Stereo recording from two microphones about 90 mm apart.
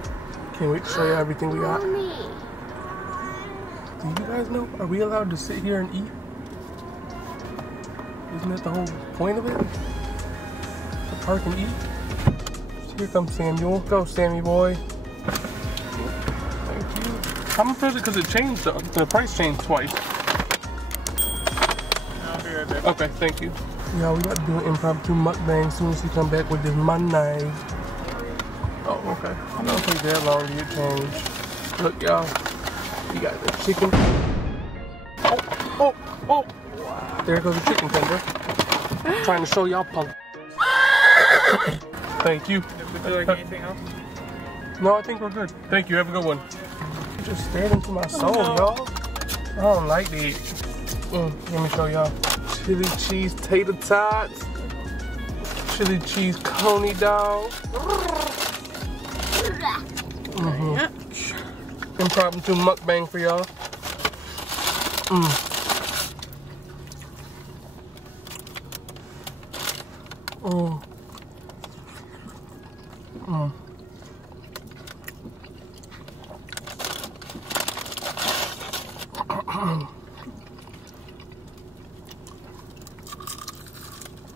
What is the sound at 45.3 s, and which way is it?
Speech, 20° right (ahead or behind).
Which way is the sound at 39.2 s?
5° right (ahead or behind).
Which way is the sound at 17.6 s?
15° right (ahead or behind).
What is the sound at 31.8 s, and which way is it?
Speech, 10° right (ahead or behind).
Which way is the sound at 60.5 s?
20° left (ahead or behind).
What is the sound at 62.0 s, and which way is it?
Speech, 5° left (ahead or behind).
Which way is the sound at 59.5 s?
5° left (ahead or behind).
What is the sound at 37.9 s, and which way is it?
Speech, 30° right (ahead or behind).